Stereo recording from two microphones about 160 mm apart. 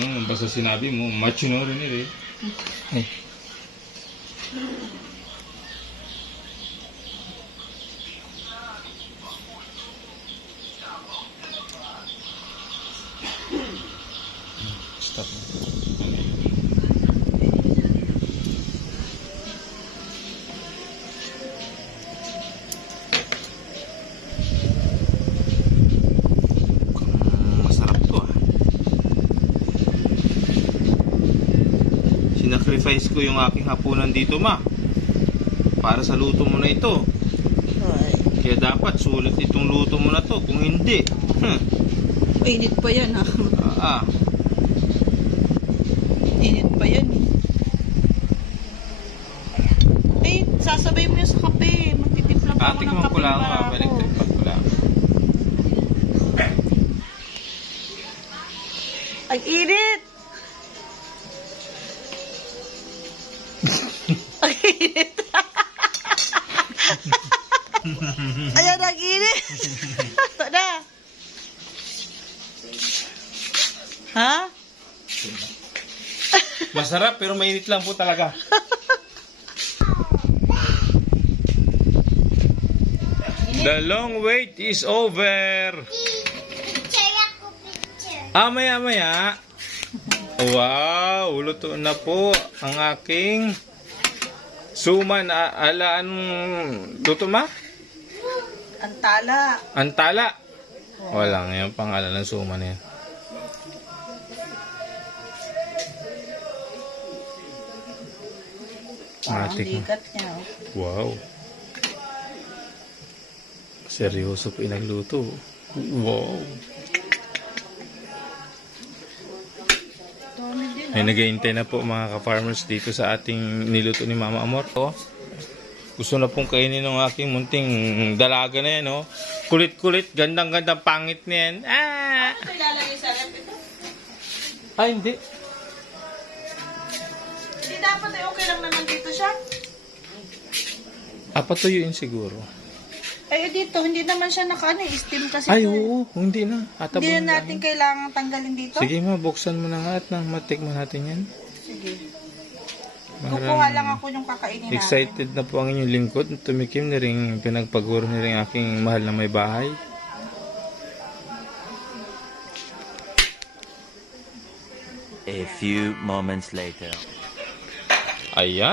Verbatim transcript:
Basta sinabi mo, macho na rin eh. Ay. Stop. Sacrifice ko yung aking hapunan dito, ma, para sa luto mo na ito. Kaya dapat sulit itong luto mo na to. Kung hindi, hmm. Init pa yan, ha? Ah, ah. Init pa yan, eh. Eh, sasabay mo yan sa kape. Magtitimpla pa ako ng kape para ako. Electric pan ko lang. Ang init! Ang init. Ayan, ang init. Ito na. Ha? Masarap pero mainit lang po talaga. The long wait is over. Amaya maya. Wow, luto na po ang aking suman ala anong luto, ma? Antala. Antala? Wala nga yung pangalan ng suman yan. Ang likat niya. Wow. Seryoso po inagluto. Wow. Ay, nag-iintay na po mga ka-farmers dito sa ating niluto ni Mama Amor. Oh, gusto na pong kainin ng aking munting dalaga na yan. Oh. Kulit-kulit, gandang-gandang pangit na yan. Ah! Ano ito ilalagay sa rep ito? Ah, hindi. Hindi dapat ay okay lang na nandito siya? Ah, patuyuin siguro. Ay, dito, hindi naman siya naka-ano, steam kasi. Ay, oo, eh. Hindi na. Atabon hindi na natin kailangan tanggalin dito. Sige ma, buksan mo na nga at nang matikman natin yan. Sige. Kukuha lang ako yung kakainin natin. Excited na po ang inyong lingkod. Tumikim na rin, pinagpaguro na rin aking mahal na may bahay. A few moments later. Ayan.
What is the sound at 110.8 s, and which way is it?
Speech, 10° left (ahead or behind).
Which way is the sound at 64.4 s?
10° right (ahead or behind).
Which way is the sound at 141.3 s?
Centre (ahead or behind).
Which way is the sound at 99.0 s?
90° left.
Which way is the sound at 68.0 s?
15° left (ahead or behind).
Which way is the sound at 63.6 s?
20° left (ahead or behind).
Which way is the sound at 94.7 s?
Centre (ahead or behind).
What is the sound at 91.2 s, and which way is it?
A man's voice, 10° left (ahead or behind).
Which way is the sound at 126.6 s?
5° left (ahead or behind).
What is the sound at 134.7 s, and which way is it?
Speech, 15° left (ahead or behind).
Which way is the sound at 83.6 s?
5° left (ahead or behind).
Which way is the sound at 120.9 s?
5° left (ahead or behind).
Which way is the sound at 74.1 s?
5° left (ahead or behind).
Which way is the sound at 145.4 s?
15° left (ahead or behind).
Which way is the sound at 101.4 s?
10° left (ahead or behind).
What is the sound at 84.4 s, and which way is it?
A man's voice, 5° left (ahead or behind).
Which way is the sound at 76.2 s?
5° left (ahead or behind).